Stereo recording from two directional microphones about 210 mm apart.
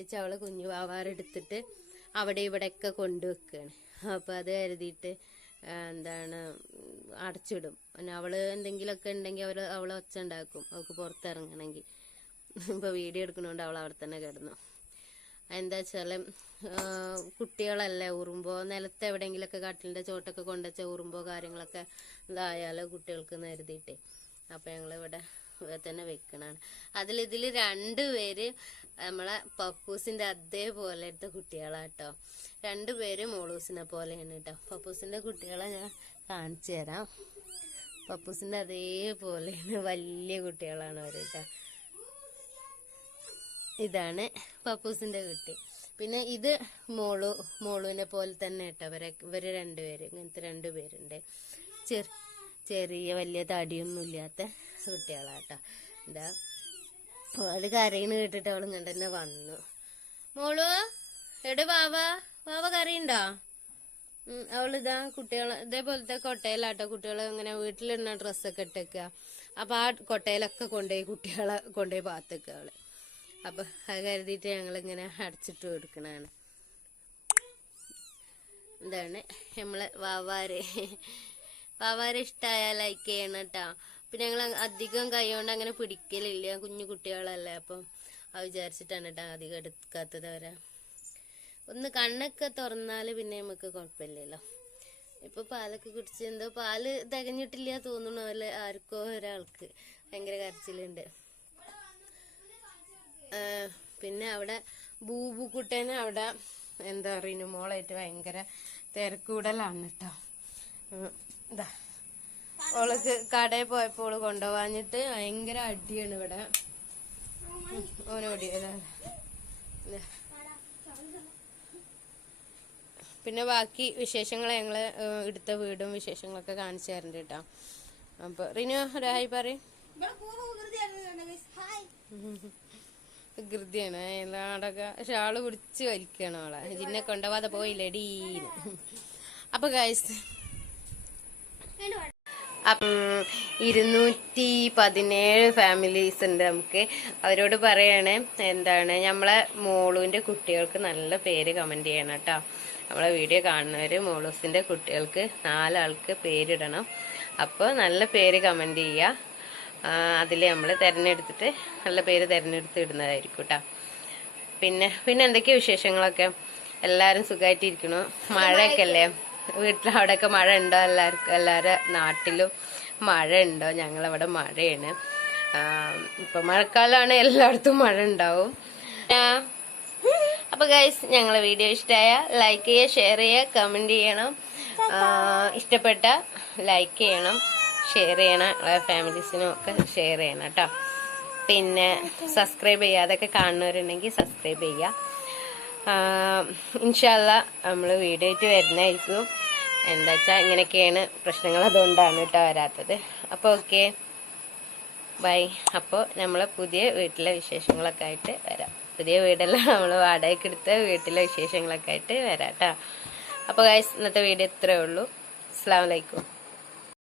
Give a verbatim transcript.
അവളെ കുഞ്ഞു വാവാറെടുത്തിട്ട് അവിടെ ഇവിടെയൊക്കെ കൊണ്ടുവെക്കുകയാണ്. അപ്പം അത് കരുതിയിട്ട് എന്താണ് അടച്ചിടും. പിന്നെ അവള് എന്തെങ്കിലുമൊക്കെ ഉണ്ടെങ്കിൽ അവർ അവളെ ഒച്ച ഉണ്ടാക്കും അവൾക്ക് പുറത്തിറങ്ങണമെങ്കിൽ. ഇപ്പൊ വീഡിയോ എടുക്കണോണ്ട് അവൾ അവിടെ തന്നെ കിടന്നു. എന്താ വെച്ചാല് കുട്ടികളല്ലേ, ഉറുമ്പോ നിലത്ത് എവിടെയെങ്കിലൊക്കെ കട്ടിലിന്റെ ചോട്ടൊക്കെ കൊണ്ടുവച്ച ഉറുമ്പോ കാര്യങ്ങളൊക്കെ ഇതായാലോ കുട്ടികൾക്ക് കരുതിയിട്ടേ. അപ്പൊ ഞങ്ങളിവിടെ തന്നെ വെക്കണാണ്. അതിൽ ഇതില് രണ്ടുപേര് നമ്മളെ പപ്പൂസിന്റെ അതേപോലത്തെ കുട്ടികളാട്ടോ. രണ്ടുപേര് മോളൂസിനെ പോലെയാണ് കേട്ടോ. പപ്പൂസിന്റെ കുട്ടികളെ ഞാൻ കാണിച്ചു തരാം. പപ്പൂസിന്റെ അതേപോലെയാണ്, വലിയ കുട്ടികളാണ് അവര് കേട്ടോ. ഇതാണ് പപ്പൂസിന്റെ കുട്ടി. പിന്നെ ഇത് മോളു മോളുവിനെ പോലെ തന്നെ കേട്ടോ. അവരെ ഇവര് രണ്ടുപേര് ഇങ്ങനത്തെ രണ്ടുപേരുണ്ട്. ചെറിയ ചെറിയ വലിയ തടിയൊന്നും ഇല്ലാത്ത കുട്ടികളാട്ടോ. എന്താ അവള് കരയിന്ന് കേട്ടിട്ട് അവൾ ഇങ്ങനെ തന്നെ വന്നു. മോളു എവിടെ വാവ വാവ കരയുണ്ടോ? അവളിതാ കുട്ടികളെ ഇതേപോലത്തെ കൊട്ടയിലാട്ടോ കുട്ടികളെ ഇങ്ങനെ വീട്ടിലിടുന്ന ഡ്രസ്സൊക്കെ ഇട്ടേക്കുക. അപ്പൊ ആ കൊട്ടയിലൊക്കെ കൊണ്ടുപോയി കുട്ടികളെ കൊണ്ടുപോയി പാത്തേക്കുക അവള്. അപ്പൊ അത് കരുതിയിട്ട് ഞങ്ങളിങ്ങനെ അടച്ചിട്ട് കൊടുക്കണാണ്. ഇതാണ് നമ്മളെ വാവാര്. വാവാര് ഇഷ്ടമായ ലൈക്ക് ചെയ്യണം കേട്ടോ. പിന്നെ ഞങ്ങൾ അധികം കൈ കൊണ്ട് അങ്ങനെ പിടിക്കലില്ല, കുഞ്ഞു കുട്ടികളല്ലേ. അപ്പം അത് വിചാരിച്ചിട്ടാണ് കേട്ടോ അധികം എടുക്കാത്തത്. അവരെ ഒന്ന് കണ്ണൊക്കെ തുറന്നാല് പിന്നെ നമുക്ക് കുഴപ്പമില്ലല്ലോ. ഇപ്പൊ പാലൊക്കെ കുടിച്ച് എന്തോ പാല് തികഞ്ഞിട്ടില്ല തോന്നുന്നു. പോലെ ആർക്കോ ഒരാൾക്ക് ഭയങ്കര കരച്ചിലുണ്ട്. പിന്നെ അവിടെ ബൂബുക്കുട്ടനെ അവിടെ എന്താ പറയുന്നു മോളായിട്ട് ഭയങ്കര തിരക്കൂടലാണ് കേട്ടോ. എന്താ ഓൾക്ക് കടയിൽ പോയപ്പോൾ ഓള് കൊണ്ടുപോവാഞ്ഞിട്ട് ഭയങ്കര അടിയാണ് ഇവിടെ. ഓനോടി പിന്നെ ബാക്കി വിശേഷങ്ങൾ ഞങ്ങള് എടുത്ത വീടും വിശേഷങ്ങളൊക്കെ കാണിച്ചു തരണ്ട് കേട്ടോ. അപ്പൊ റിനു ഒരു ഹായ് പറയും. വികൃതിയാണ് എല്ലാടൊക്കെ ഷാള് പിടിച്ച് വലിക്കണം അവളെ. ഇതിനെ കൊണ്ടുപോവാതെ പോയില്ലടീ. അപ്പൊ ഗൈസ് അപ്പം ഇരുന്നൂറ്റി പതിനേഴ് ഫാമിലീസ് ഉണ്ട് നമുക്ക്. അവരോട് പറയാണ് എന്താണ് നമ്മളെ മോളുവിന്റെ കുട്ടികൾക്ക് നല്ല പേര് കമന്റ് ചെയ്യണം കേട്ടോ. നമ്മളെ വീഡിയോ കാണുന്നവര് മോളൂസിന്റെ കുട്ടികൾക്ക് നാലാൾക്ക് പേരിടണം. അപ്പോൾ നല്ല പേര് കമന്റ് ചെയ്യുക. അതിൽ നമ്മൾ തിരഞ്ഞെടുത്തിട്ട് നല്ല പേര് തിരഞ്ഞെടുത്ത് ഇടുന്നതായിരിക്കും കേട്ടോ. പിന്നെ പിന്നെ എന്തൊക്കെയാ വിശേഷങ്ങളൊക്കെ? എല്ലാവരും സുഖമായിട്ടിരിക്കണു. മഴയൊക്കെ അല്ലേ വീട്ടിൽ? അവിടെയൊക്കെ മഴ ഉണ്ടോ? എല്ലാവർക്കും എല്ലാവരുടെ നാട്ടിലും മഴ ഉണ്ടോ? ഞങ്ങളവിടെ മഴയാണ്. ഇപ്പൊ മഴക്കാലമാണ്, എല്ലായിടത്തും മഴ ഉണ്ടാവും. അപ്പൊ ഗൈസ് ഞങ്ങളെ വീഡിയോ ഇഷ്ടമായ ലൈക്ക് ചെയ്യുക, ഷെയർ ചെയ്യുക, കമന്റ് ചെയ്യണം. ഇഷ്ടപ്പെട്ട ലൈക്ക് ചെയ്യണം, ഷെയർ ചെയ്യണം, ഫാമിലീസിനും ഒക്കെ ഷെയർ ചെയ്യണം കേട്ടോ. പിന്നെ സബ്സ്ക്രൈബ് ചെയ്യാതൊക്കെ കാണുന്നവരുണ്ടെങ്കിൽ സബ്സ്ക്രൈബ് ചെയ്യുക. ഇൻഷാ അല്ലാഹ് നമ്മള് വീഡിയോ ആയിട്ട് വരുന്നതായിരിക്കും. എന്താ വെച്ചാൽ ഇങ്ങനെയൊക്കെയാണ് പ്രശ്നങ്ങൾ, അതുകൊണ്ടാണ് കേട്ടോ വരാത്തത്. അപ്പോൾ ഓക്കെ ബൈ. അപ്പോൾ നമ്മളെ പുതിയ വീട്ടിലെ വിശേഷങ്ങളൊക്കെ ആയിട്ട് വരാം. പുതിയ വീടല്ല, നമ്മൾ വാടകയ്ക്ക് എടുത്ത വീട്ടിലെ വിശേഷങ്ങളൊക്കെ ആയിട്ട് വരാം കേട്ടോ. അപ്പോൾ ഗൈസ് ഇന്നത്തെ വീഡിയോ ഇത്രയേ ഉള്ളൂ. അസ്സലാമു അലൈക്കും.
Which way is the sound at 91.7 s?
Centre (ahead or behind).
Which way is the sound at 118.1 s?
5° left (ahead or behind).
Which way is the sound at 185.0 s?
15° right (ahead or behind).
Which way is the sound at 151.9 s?
Centre (ahead or behind).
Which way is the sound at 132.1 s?
Centre (ahead or behind).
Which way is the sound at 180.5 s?
5° right (ahead or behind).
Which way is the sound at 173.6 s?
Centre (ahead or behind).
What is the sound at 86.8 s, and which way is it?
A woman's voice, 5° left (ahead or behind).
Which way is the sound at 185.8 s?
5° right (ahead or behind).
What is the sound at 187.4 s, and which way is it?
Cat, 15° right (ahead or behind).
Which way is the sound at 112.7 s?
Centre (ahead or behind).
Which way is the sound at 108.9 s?
Centre (ahead or behind).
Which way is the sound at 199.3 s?
25° right (ahead or behind).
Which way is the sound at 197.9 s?
35° left (ahead or behind).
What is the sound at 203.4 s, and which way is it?
Speech, 5° right (ahead or behind).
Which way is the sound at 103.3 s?
Centre (ahead or behind).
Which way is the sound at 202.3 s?
35° left (ahead or behind).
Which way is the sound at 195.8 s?
5° right (ahead or behind).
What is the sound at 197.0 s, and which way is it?
Speech, 5° right (ahead or behind).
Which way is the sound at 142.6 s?
Centre (ahead or behind).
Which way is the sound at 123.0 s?
Centre (ahead or behind).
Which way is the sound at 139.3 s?
Centre (ahead or behind).